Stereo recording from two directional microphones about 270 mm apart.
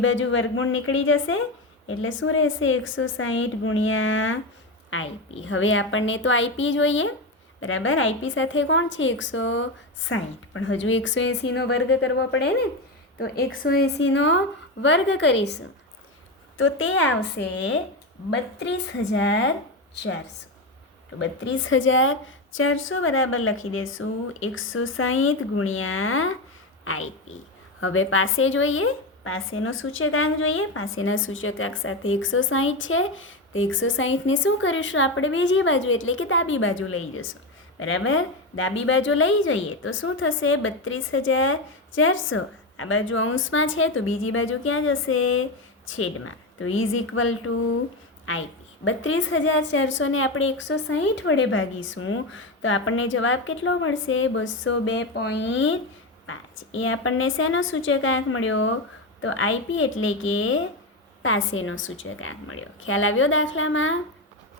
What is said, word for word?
બાજુ વર્ગમૂળ નીકળી જશે એટલે શું રહેશે એકસો સાઠ ગુણ્યા આઈપી. હવે આપણને તો આઈપી જોઈએ બરાબર. આઈપી સાથે કોણ છે એકસો સાઠ, પણ હજુ એકસો એંસીનો વર્ગ કરવો પડે ને, તો એકસો એંસીનો વર્ગ કરીશું તો તે આવશે બત્રીસ હજાર ચારસો. તો બત્રીસ હજાર ચારસો બરાબર લખી દઈશું એકસો સાઠ ગુણ્યા આઈપી. હવે પાસે જોઈએ, પાસેનો સૂચકાંક જોઈએ. પાસેના સૂચકાંક સાથે એકસો સાઠ છે તો એકસો સાઠને શું કરીશું આપણે બીજી બાજુ એટલે કે ડાબી બાજુ લઈ જશું બરાબર. ડાબી બાજુ લઈ જઈએ તો શું થશે બત્રીસ હજાર ચારસો. આ બાજુ અંશમાં છે તો બીજી બાજુ ક્યાં જશે છેદમાં, તો ઇઝ ઇક્વલ ટુ આઈપી. બત્રીસ હજાર ચારસોને આપણે એકસો સાઠ વડે ભાગીશું તો આપણને જવાબ કેટલો મળશે બસો બે પોઈન્ટ પાંચ. એ આપણને શેનો સૂચકાંક મળ્યો તો આઈપી એટલે કે પાસેનો સૂચકાંક મળ્યો. ખ્યાલ આવ્યો દાખલામાં?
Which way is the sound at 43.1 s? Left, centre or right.
Left.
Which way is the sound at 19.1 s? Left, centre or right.
Left.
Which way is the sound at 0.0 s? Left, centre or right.
Left.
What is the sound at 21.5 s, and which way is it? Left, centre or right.
A woman's voice, left.